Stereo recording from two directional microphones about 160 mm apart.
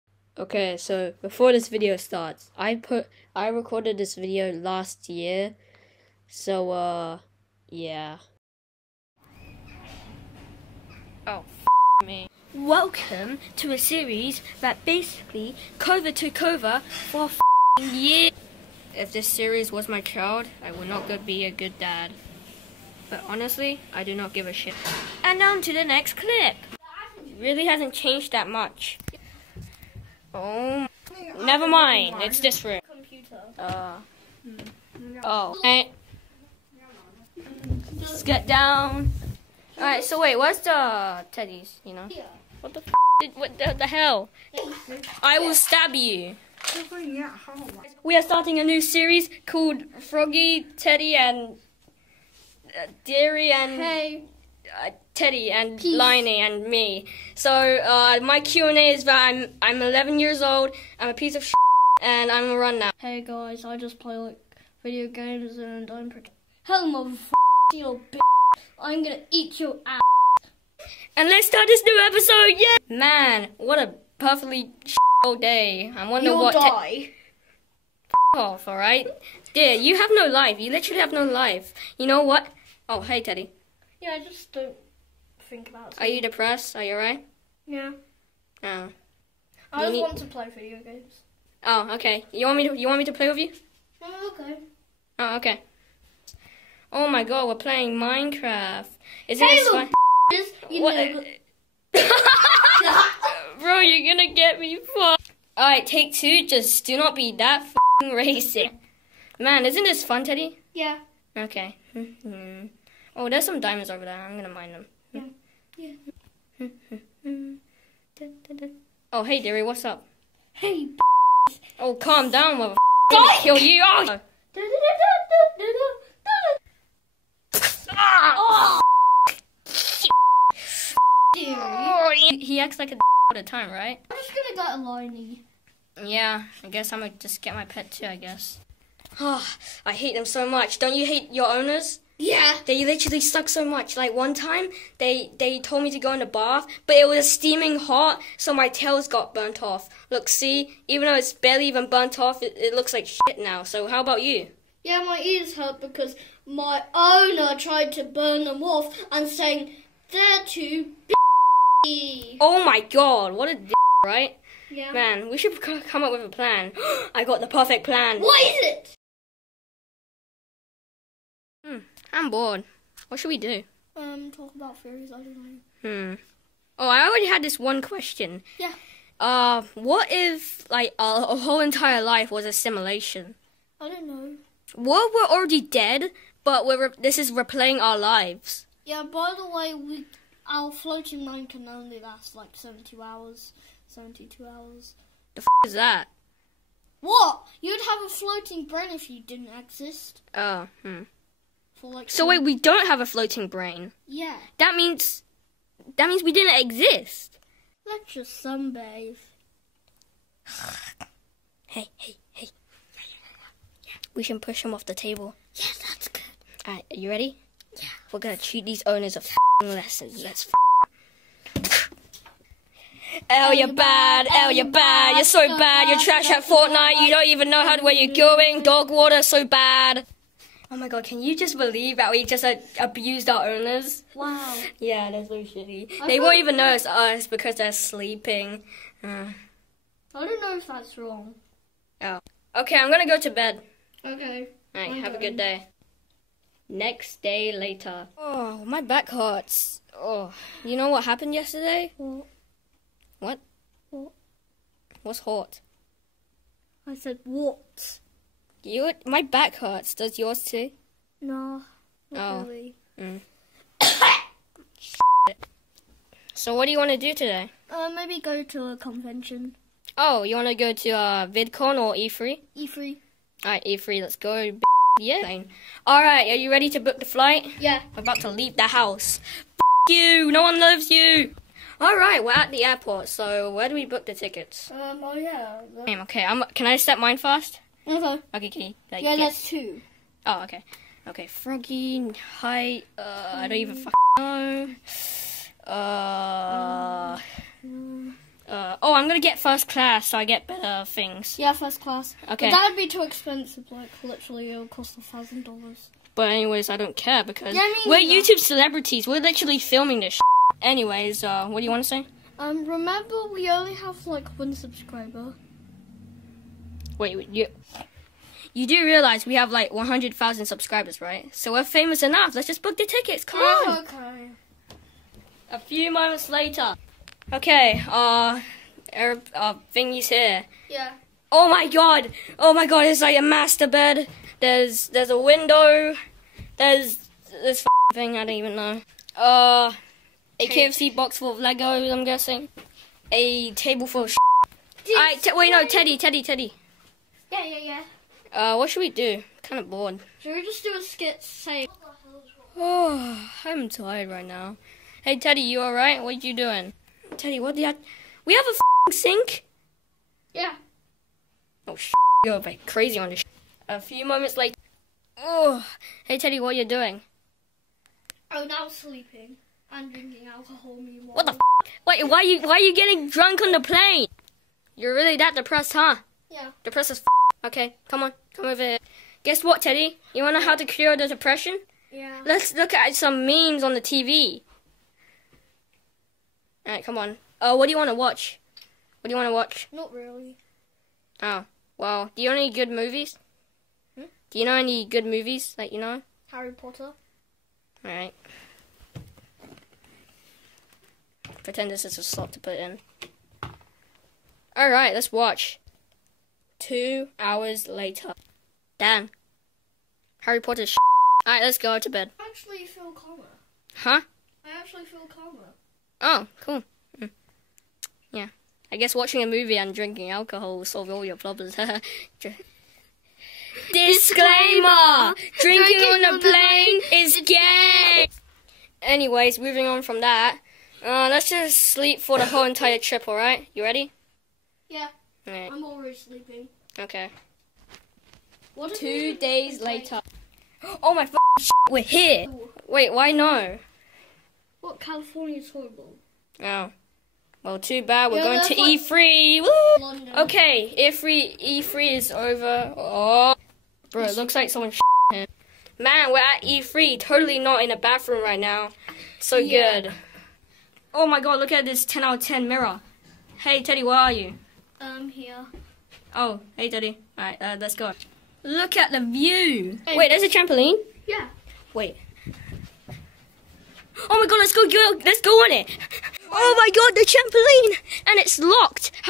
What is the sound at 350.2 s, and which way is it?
A woman's voice, 40° right (ahead or behind).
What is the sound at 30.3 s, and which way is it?
A woman's voice, 15° left (ahead or behind).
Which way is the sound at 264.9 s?
Centre (ahead or behind).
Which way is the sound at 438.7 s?
25° left (ahead or behind).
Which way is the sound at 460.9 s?
25° left (ahead or behind).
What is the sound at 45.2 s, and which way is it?
Speech, 20° left (ahead or behind).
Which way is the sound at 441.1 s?
10° left (ahead or behind).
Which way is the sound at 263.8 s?
30° left (ahead or behind).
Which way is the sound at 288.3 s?
10° left (ahead or behind).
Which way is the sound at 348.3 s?
10° left (ahead or behind).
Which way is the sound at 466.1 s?
20° left (ahead or behind).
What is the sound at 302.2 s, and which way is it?
Speech, 15° left (ahead or behind).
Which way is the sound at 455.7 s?
20° left (ahead or behind).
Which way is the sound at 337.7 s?
Centre (ahead or behind).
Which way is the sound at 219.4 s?
Centre (ahead or behind).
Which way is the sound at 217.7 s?
20° left (ahead or behind).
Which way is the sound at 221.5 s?
20° left (ahead or behind).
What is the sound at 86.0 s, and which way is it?
A woman's voice, 20° left (ahead or behind).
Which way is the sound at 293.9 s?
Centre (ahead or behind).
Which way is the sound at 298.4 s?
20° left (ahead or behind).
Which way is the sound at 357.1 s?
25° left (ahead or behind).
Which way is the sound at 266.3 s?
10° left (ahead or behind).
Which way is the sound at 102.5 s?
15° left (ahead or behind).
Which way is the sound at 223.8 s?
10° left (ahead or behind).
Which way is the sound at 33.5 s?
25° left (ahead or behind).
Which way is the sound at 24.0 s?
20° left (ahead or behind).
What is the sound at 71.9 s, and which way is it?
A woman's voice, 10° left (ahead or behind).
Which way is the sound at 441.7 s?
20° left (ahead or behind).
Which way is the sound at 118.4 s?
15° left (ahead or behind).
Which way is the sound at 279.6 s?
Centre (ahead or behind).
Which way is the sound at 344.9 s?
25° left (ahead or behind).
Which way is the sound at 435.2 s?
10° left (ahead or behind).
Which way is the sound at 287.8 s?
35° left (ahead or behind).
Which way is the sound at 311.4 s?
15° left (ahead or behind).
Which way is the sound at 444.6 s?
40° right (ahead or behind).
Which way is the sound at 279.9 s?
15° left (ahead or behind).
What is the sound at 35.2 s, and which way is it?
A woman's voice, 10° left (ahead or behind).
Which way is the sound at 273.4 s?
15° left (ahead or behind).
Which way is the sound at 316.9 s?
15° left (ahead or behind).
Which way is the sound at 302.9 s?
35° left (ahead or behind).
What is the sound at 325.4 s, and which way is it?
A child's voice, 25° left (ahead or behind).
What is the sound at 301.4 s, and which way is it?
Speech, 40° left (ahead or behind).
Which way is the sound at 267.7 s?
10° right (ahead or behind).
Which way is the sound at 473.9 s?
20° left (ahead or behind).